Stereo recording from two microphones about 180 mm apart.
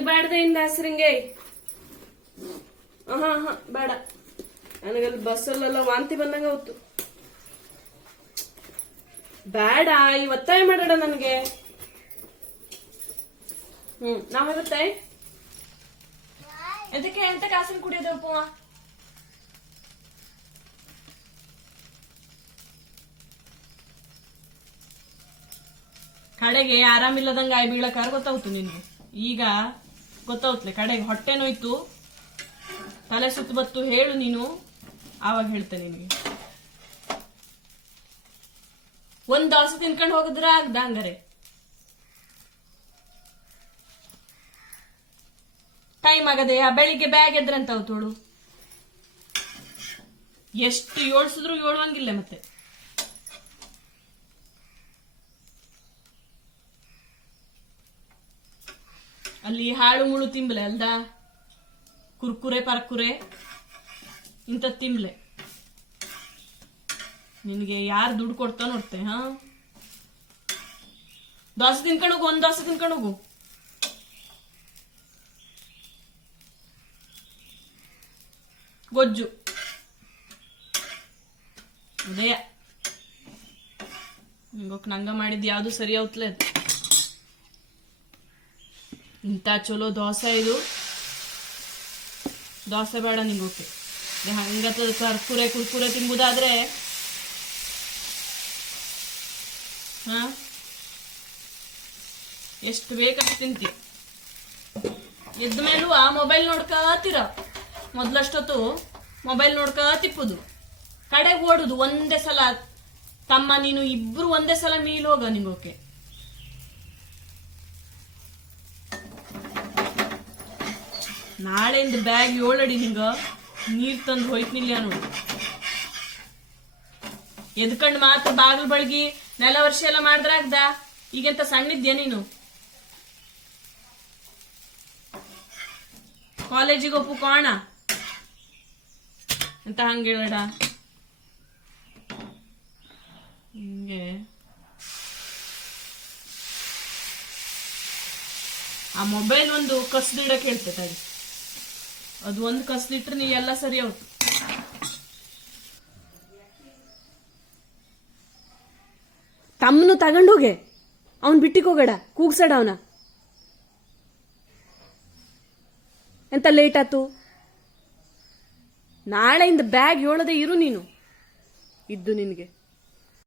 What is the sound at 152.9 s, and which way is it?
Speech, 20° left (ahead or behind).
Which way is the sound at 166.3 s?
15° left (ahead or behind).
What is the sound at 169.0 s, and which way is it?
A woman's voice, 15° left (ahead or behind).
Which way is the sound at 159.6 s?
15° left (ahead or behind).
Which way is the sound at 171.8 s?
10° left (ahead or behind).